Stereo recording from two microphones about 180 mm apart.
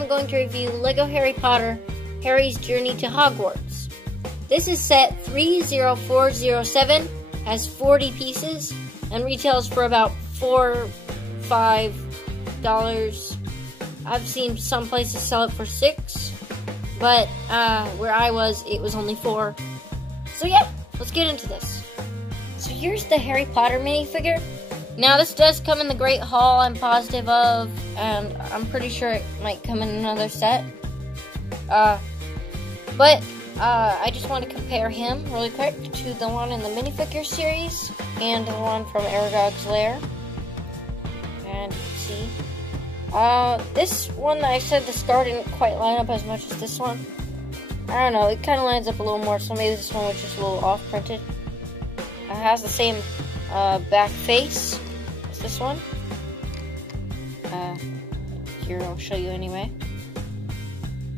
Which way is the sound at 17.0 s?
10° right (ahead or behind).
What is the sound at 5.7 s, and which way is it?
A woman's voice, 10° right (ahead or behind).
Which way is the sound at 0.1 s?
10° right (ahead or behind).